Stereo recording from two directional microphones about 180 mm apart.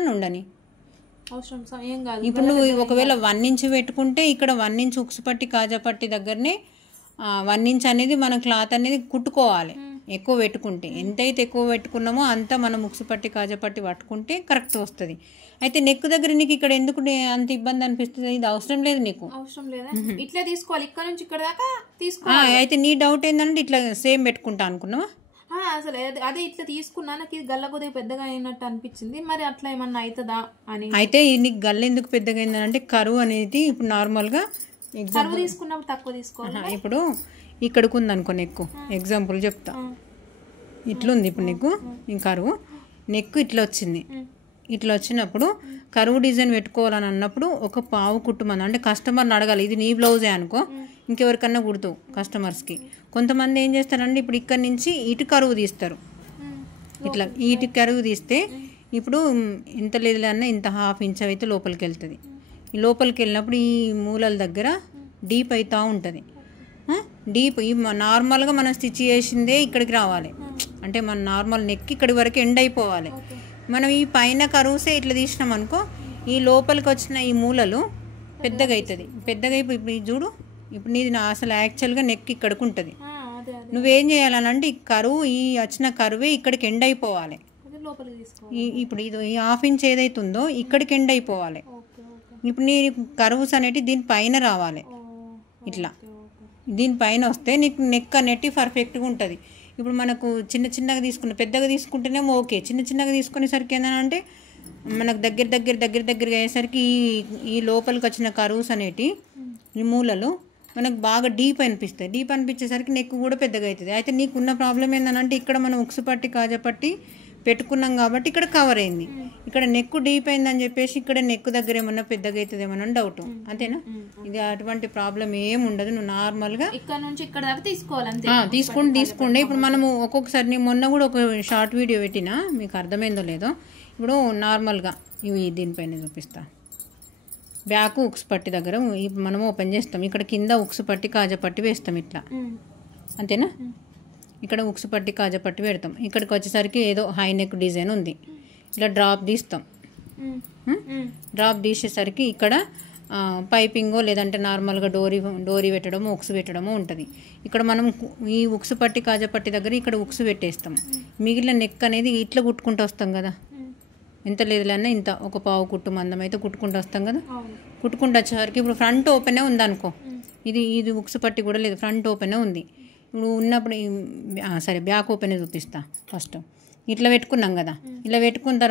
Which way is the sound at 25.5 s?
10° right (ahead or behind).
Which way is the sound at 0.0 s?
35° left (ahead or behind).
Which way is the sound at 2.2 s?
35° left (ahead or behind).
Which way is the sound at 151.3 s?
45° left (ahead or behind).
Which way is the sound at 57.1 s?
45° left (ahead or behind).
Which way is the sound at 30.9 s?
40° left (ahead or behind).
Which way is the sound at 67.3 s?
45° left (ahead or behind).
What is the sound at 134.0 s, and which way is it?
Speech, 45° left (ahead or behind).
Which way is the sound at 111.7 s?
45° left (ahead or behind).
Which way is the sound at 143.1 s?
35° left (ahead or behind).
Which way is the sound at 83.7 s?
40° left (ahead or behind).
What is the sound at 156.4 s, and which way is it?
Speech, 45° left (ahead or behind).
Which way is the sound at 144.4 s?
45° left (ahead or behind).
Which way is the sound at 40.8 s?
45° left (ahead or behind).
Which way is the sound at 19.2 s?
15° right (ahead or behind).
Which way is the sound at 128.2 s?
50° left (ahead or behind).